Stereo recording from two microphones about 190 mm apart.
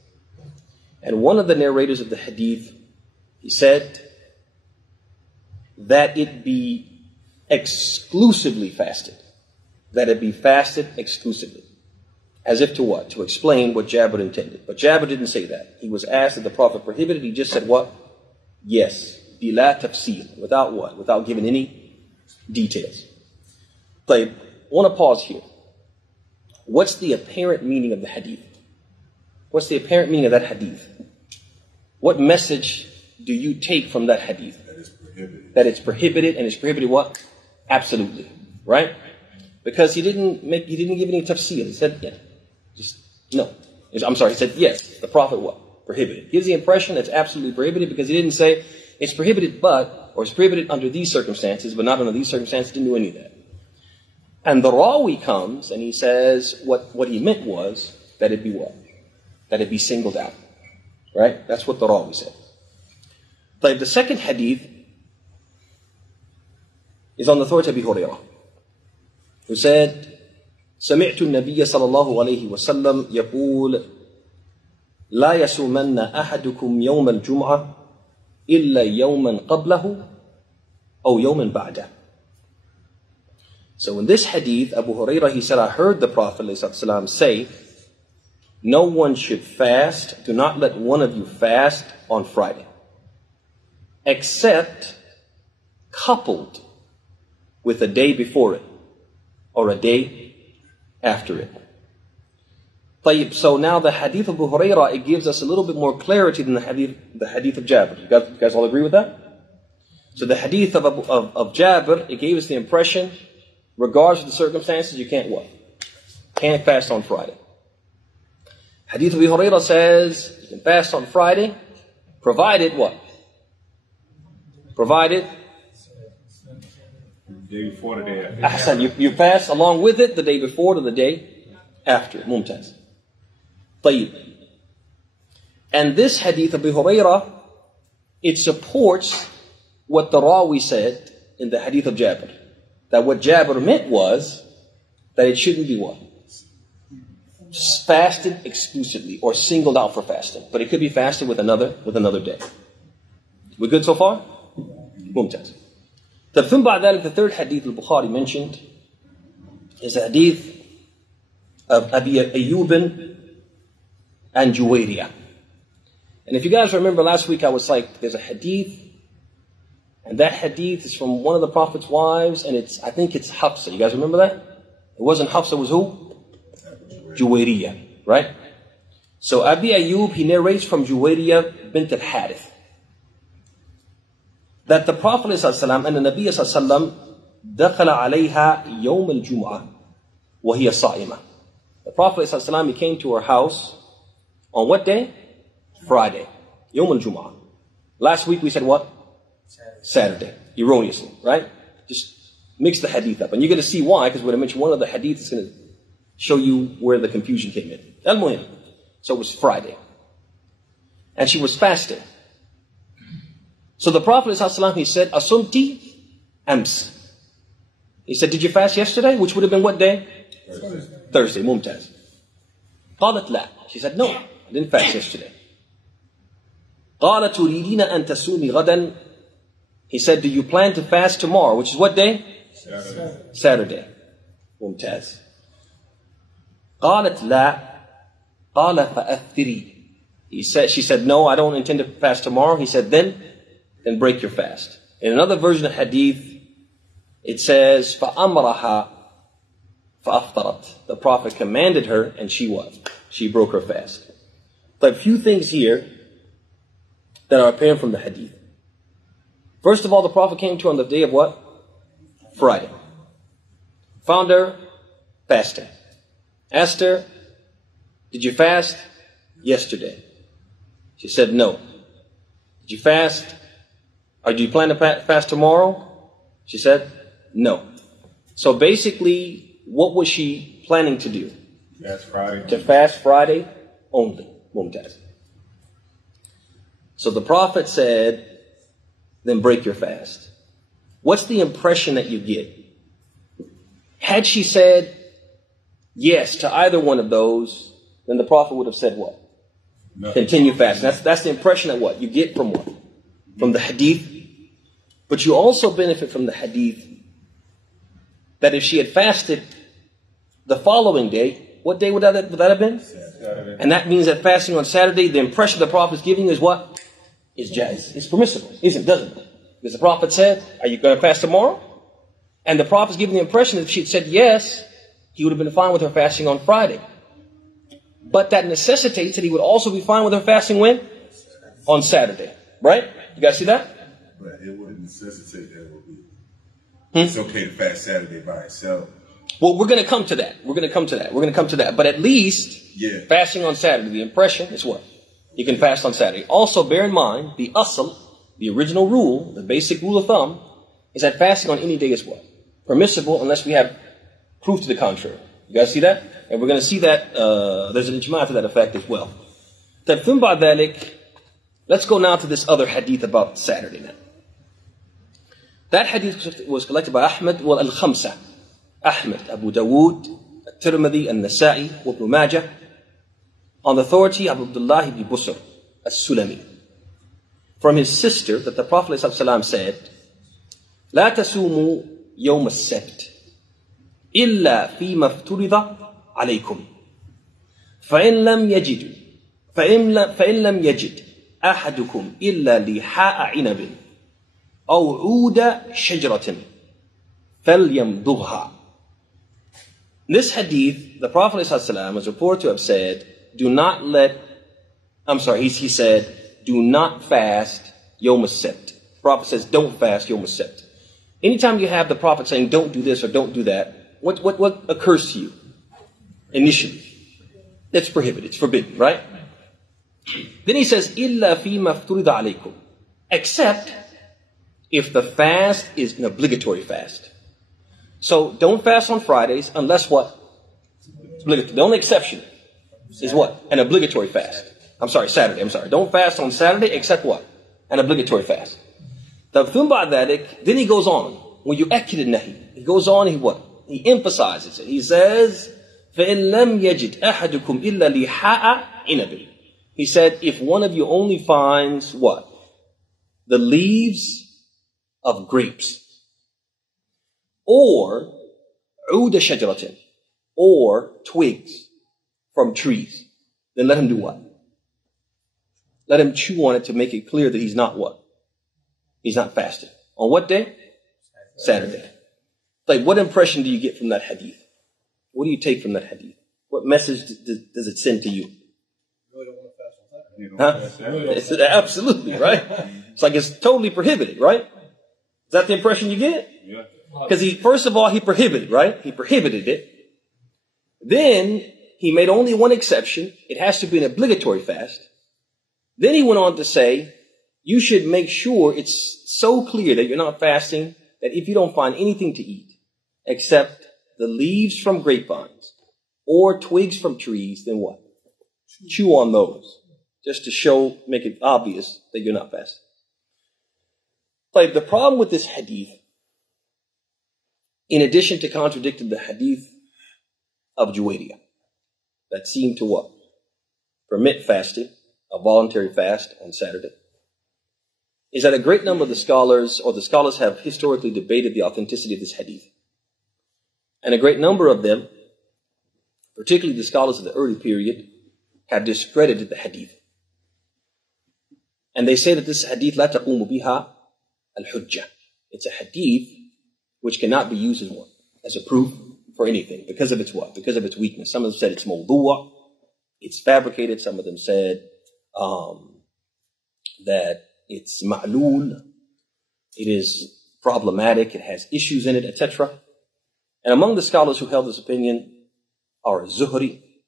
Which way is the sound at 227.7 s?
5° right (ahead or behind).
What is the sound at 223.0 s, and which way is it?
Speech, 10° right (ahead or behind).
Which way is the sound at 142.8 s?
5° right (ahead or behind).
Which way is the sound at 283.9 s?
5° right (ahead or behind).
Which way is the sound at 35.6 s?
5° right (ahead or behind).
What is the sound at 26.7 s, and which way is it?
A man's voice, centre (ahead or behind).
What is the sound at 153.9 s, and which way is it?
A woman's voice, centre (ahead or behind).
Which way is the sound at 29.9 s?
5° right (ahead or behind).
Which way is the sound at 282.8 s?
10° right (ahead or behind).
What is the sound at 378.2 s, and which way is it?
Speech, centre (ahead or behind).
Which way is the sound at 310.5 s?
5° right (ahead or behind).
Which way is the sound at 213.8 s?
5° right (ahead or behind).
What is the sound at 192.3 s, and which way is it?
A man's voice, 10° right (ahead or behind).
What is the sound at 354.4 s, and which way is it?
A man's voice, 10° right (ahead or behind).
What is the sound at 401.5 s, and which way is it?
A man's voice, centre (ahead or behind).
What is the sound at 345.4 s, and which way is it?
A man's voice, 5° right (ahead or behind).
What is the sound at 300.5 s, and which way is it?
A man's voice, 5° right (ahead or behind).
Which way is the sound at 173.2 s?
10° right (ahead or behind).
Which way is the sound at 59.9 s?
5° right (ahead or behind).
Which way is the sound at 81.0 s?
5° right (ahead or behind).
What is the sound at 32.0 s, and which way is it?
A man's voice, 10° right (ahead or behind).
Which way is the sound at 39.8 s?
10° right (ahead or behind).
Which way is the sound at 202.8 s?
Centre (ahead or behind).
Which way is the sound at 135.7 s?
5° right (ahead or behind).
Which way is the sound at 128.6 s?
10° right (ahead or behind).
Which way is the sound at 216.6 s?
40° left (ahead or behind).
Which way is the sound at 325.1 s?
5° right (ahead or behind).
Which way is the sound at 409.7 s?
5° right (ahead or behind).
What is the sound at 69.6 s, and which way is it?
Speech, 5° right (ahead or behind).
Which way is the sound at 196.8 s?
5° right (ahead or behind).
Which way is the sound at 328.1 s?
5° right (ahead or behind).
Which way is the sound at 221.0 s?
5° right (ahead or behind).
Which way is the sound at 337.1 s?
50° right (ahead or behind).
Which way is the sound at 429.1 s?
Centre (ahead or behind).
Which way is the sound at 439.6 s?
5° right (ahead or behind).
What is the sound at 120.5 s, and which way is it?
Speech, 5° right (ahead or behind).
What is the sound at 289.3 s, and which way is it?
Speech, centre (ahead or behind).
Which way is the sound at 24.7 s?
5° right (ahead or behind).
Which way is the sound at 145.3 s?
40° right (ahead or behind).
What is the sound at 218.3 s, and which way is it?
Speech, centre (ahead or behind).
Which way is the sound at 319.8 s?
5° right (ahead or behind).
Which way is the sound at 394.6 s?
5° right (ahead or behind).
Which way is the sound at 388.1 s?
10° right (ahead or behind).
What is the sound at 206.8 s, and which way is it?
A man's voice, 5° right (ahead or behind).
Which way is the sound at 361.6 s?
5° right (ahead or behind).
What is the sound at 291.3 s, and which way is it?
Speech, centre (ahead or behind).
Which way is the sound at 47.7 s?
5° right (ahead or behind).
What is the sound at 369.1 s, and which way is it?
A man's voice, 5° right (ahead or behind).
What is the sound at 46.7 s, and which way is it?
A man's voice, 5° right (ahead or behind).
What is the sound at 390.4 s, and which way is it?
Speech, centre (ahead or behind).